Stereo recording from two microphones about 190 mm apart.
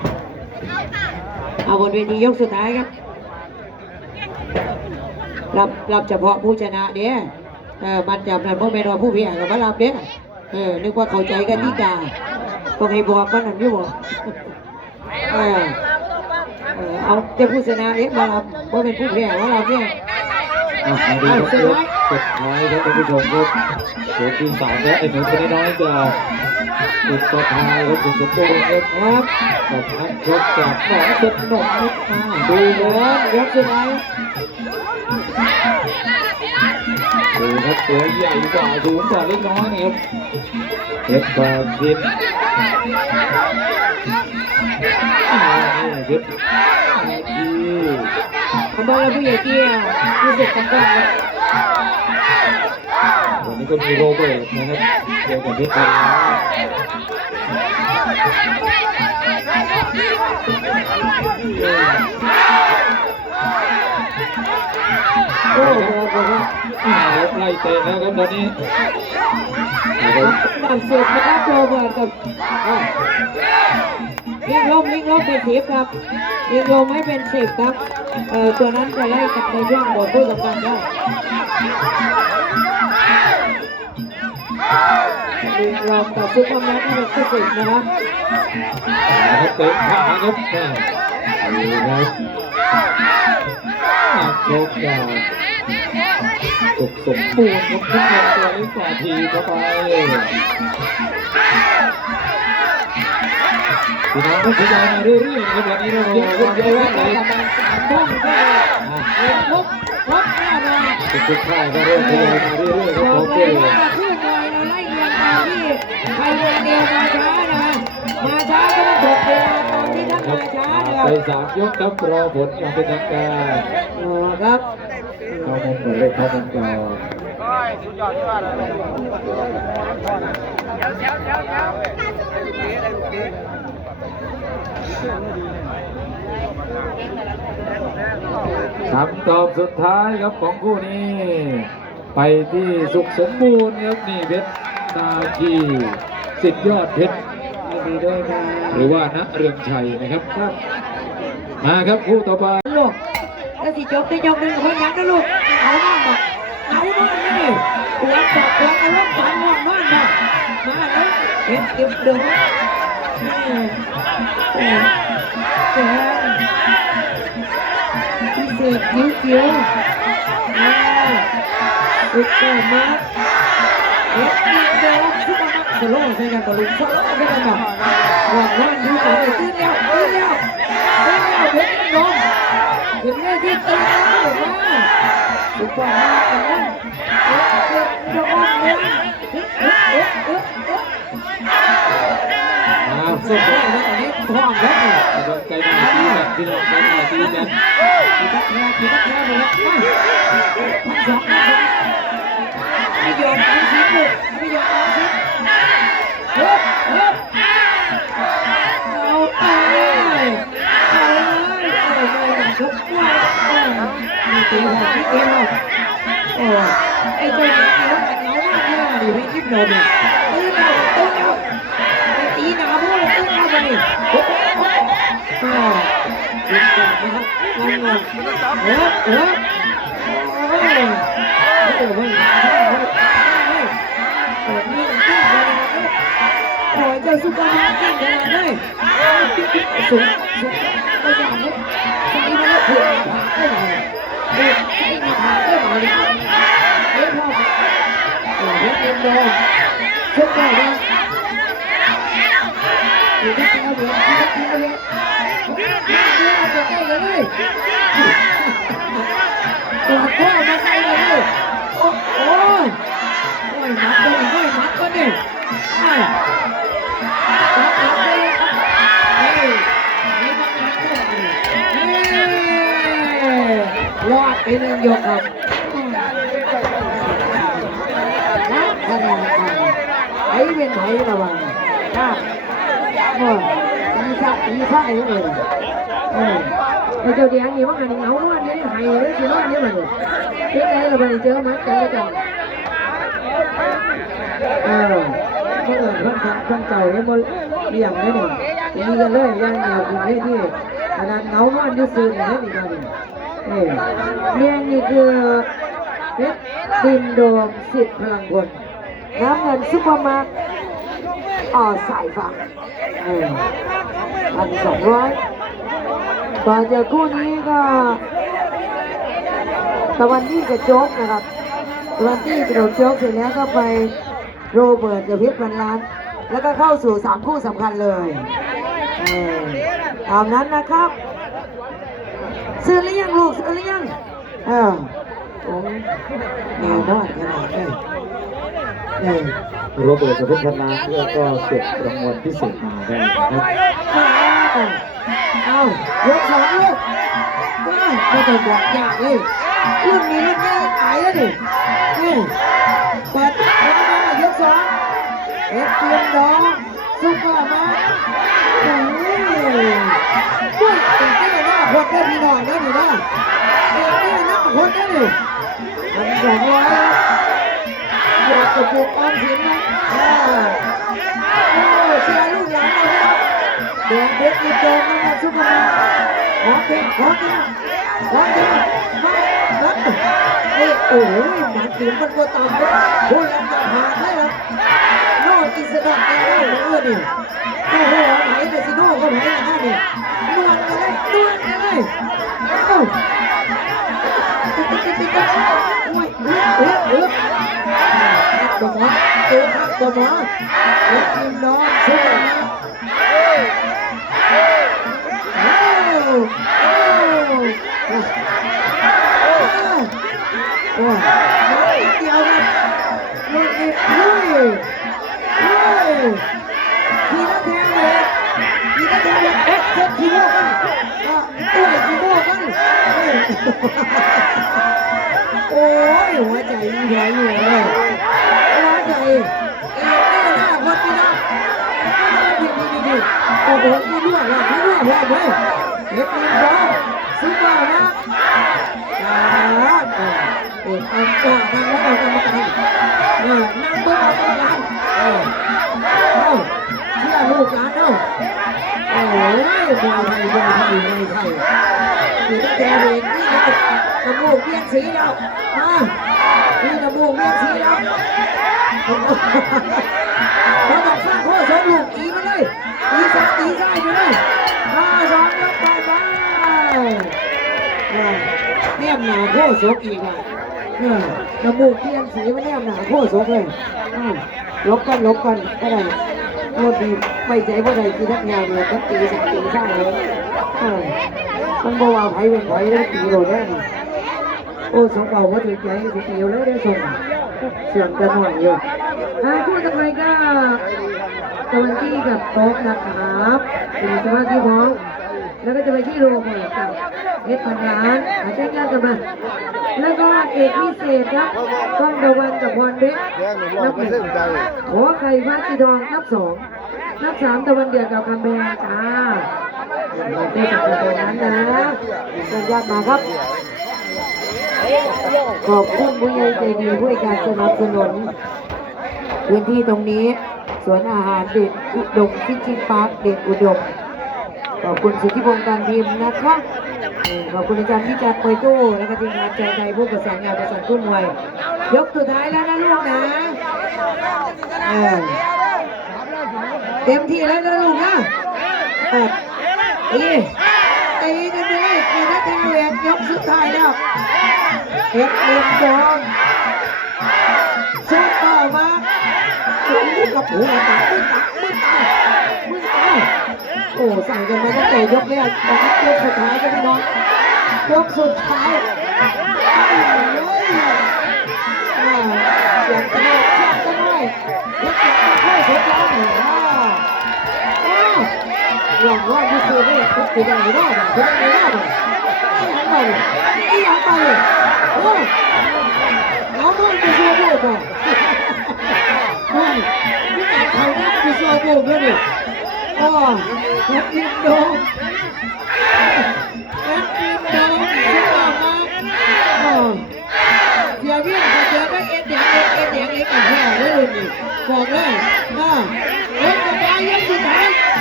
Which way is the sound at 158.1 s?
60° right (ahead or behind).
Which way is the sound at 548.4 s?
40° right (ahead or behind).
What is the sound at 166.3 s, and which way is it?
Speech, 55° right (ahead or behind).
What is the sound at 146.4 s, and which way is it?
A man's voice, 50° right (ahead or behind).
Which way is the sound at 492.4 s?
60° right (ahead or behind).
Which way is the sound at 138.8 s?
60° right (ahead or behind).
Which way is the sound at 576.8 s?
55° right (ahead or behind).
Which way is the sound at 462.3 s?
55° right (ahead or behind).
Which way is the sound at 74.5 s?
35° right (ahead or behind).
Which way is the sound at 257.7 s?
60° right (ahead or behind).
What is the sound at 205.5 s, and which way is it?
Crowd, 55° right (ahead or behind).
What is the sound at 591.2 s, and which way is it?
Crowd, 60° right (ahead or behind).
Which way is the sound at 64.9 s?
60° right (ahead or behind).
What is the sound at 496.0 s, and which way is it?
Speech, 60° right (ahead or behind).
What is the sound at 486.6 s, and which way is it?
Speech, 60° right (ahead or behind).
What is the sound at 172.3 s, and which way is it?
Speech, 50° right (ahead or behind).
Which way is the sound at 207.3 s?
55° right (ahead or behind).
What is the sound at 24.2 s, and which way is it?
Speech, 60° right (ahead or behind).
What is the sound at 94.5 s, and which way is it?
Speech, 60° right (ahead or behind).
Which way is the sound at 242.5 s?
60° right (ahead or behind).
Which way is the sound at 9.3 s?
55° right (ahead or behind).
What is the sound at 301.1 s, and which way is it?
A woman's voice, 65° right (ahead or behind).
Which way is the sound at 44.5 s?
60° right (ahead or behind).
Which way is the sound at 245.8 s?
60° right (ahead or behind).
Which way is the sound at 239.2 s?
55° right (ahead or behind).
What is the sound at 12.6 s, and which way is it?
Chatter, 50° right (ahead or behind).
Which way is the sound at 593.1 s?
55° right (ahead or behind).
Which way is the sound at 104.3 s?
55° right (ahead or behind).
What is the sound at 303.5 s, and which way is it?
A woman's voice, 60° right (ahead or behind).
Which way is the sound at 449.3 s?
60° right (ahead or behind).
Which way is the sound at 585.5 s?
60° right (ahead or behind).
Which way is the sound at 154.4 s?
60° right (ahead or behind).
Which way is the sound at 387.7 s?
60° right (ahead or behind).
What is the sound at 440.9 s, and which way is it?
Speech, 55° right (ahead or behind).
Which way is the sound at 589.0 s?
60° right (ahead or behind).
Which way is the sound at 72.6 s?
70° right (ahead or behind).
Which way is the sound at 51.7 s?
65° right (ahead or behind).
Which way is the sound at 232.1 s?
55° right (ahead or behind).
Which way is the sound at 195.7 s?
55° right (ahead or behind).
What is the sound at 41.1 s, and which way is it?
Speech, 60° right (ahead or behind).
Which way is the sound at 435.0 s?
55° right (ahead or behind).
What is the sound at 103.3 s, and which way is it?
Run, 60° right (ahead or behind).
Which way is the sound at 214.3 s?
55° right (ahead or behind).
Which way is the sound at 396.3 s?
60° right (ahead or behind).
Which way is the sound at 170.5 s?
55° right (ahead or behind).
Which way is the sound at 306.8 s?
60° right (ahead or behind).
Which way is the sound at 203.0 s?
55° right (ahead or behind).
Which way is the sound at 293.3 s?
65° right (ahead or behind).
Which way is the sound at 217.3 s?
60° right (ahead or behind).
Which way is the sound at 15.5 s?
55° right (ahead or behind).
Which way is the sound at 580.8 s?
60° right (ahead or behind).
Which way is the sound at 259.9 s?
55° right (ahead or behind).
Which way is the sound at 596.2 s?
65° right (ahead or behind).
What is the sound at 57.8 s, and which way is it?
Music, 60° right (ahead or behind).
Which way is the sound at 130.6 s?
60° right (ahead or behind).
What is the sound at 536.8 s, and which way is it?
A man's voice, 50° right (ahead or behind).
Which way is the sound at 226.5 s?
55° right (ahead or behind).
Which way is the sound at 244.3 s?
60° right (ahead or behind).